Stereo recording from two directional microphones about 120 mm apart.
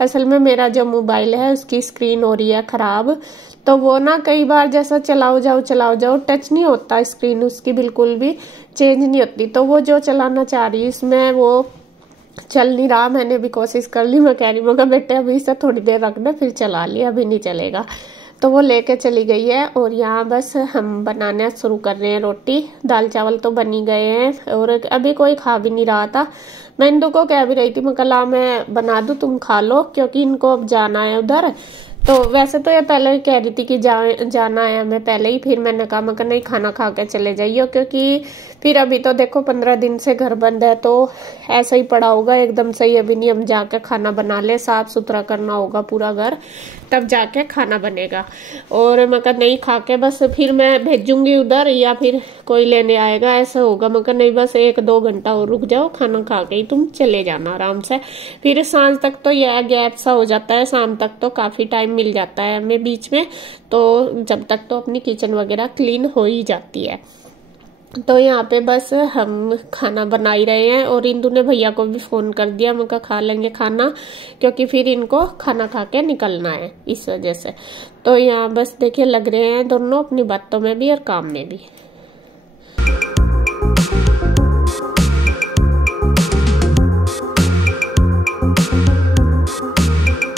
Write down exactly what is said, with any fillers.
असल में मेरा जो मोबाइल है उसकी स्क्रीन हो रही है ख़राब, तो वो ना कई बार जैसा चलाओ जाओ चलाओ जाओ टच नहीं होता, स्क्रीन उसकी बिल्कुल भी चेंज नहीं होती। तो वो जो चलाना चाह रही इसमें वो चल नहीं रहा। मैंने भी कोशिश कर ली, मैं कह रही हूँ बेटे अभी इसे थोड़ी देर रखना फिर चला लिया, अभी नहीं चलेगा। तो वो लेके चली गई है और यहाँ बस हम बनाना शुरू कर रहे हैं रोटी। दाल चावल तो बन ही गए हैं और अभी कोई खा भी नहीं रहा था। मैं इंदु को कह भी रही थी, मैं कल मैं बना दूँ तुम खा लो, क्योंकि इनको अब जाना है उधर। तो वैसे तो ये पहले ही कह रही थी कि जा, जाना है हमें पहले ही, फिर मैंने कहा मैं नहीं खाना खा के चले जाइए, क्योंकि फिर अभी तो देखो पंद्रह दिन से घर बंद है तो ऐसा ही पड़ा होगा एकदम से ही। अभी नहीं हम जाके खाना बना ले, साफ सुथरा करना होगा पूरा घर, तब जाके खाना बनेगा। और मैं कहा नहीं खा के बस फिर मैं भेजूंगी उधर या फिर कोई लेने आएगा, ऐसा होगा। मैं कहा नहीं बस एक दो घंटा और रुक जाओ, खाना खा के ही तुम चले जाना आराम से। फिर सांझ तक तो यह गैप सा हो जाता है, शाम तक तो काफी टाइम मिल जाता है हमें बीच में, तो जब तक तो अपनी किचन वगैरह क्लीन हो ही जाती है। तो यहाँ पे बस हम खाना बना ही रहे हैं और इंदु ने भैया को भी फोन कर दिया, मैं कहा खा लेंगे खाना, क्योंकि फिर इनको खाना खा के निकलना है इस वजह से। तो यहाँ बस देखिए लग रहे हैं दोनों अपनी बातों में भी और काम में भी।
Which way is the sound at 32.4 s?
20° right (ahead or behind).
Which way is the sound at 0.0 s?
30° right (ahead or behind).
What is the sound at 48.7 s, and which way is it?
A woman's voice, 65° right (ahead or behind).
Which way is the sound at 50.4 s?
65° right (ahead or behind).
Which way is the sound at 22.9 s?
35° right (ahead or behind).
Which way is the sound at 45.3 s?
30° right (ahead or behind).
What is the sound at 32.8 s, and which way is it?
A woman's voice, 30° right (ahead or behind).